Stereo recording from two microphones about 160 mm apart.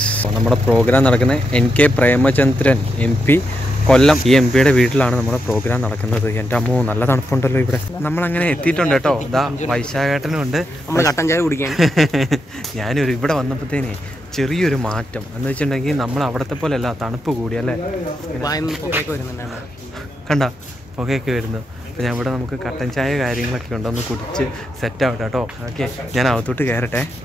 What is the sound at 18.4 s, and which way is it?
Speech, 25° left (ahead or behind).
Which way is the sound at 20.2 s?
5° left (ahead or behind).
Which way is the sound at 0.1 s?
5° left (ahead or behind).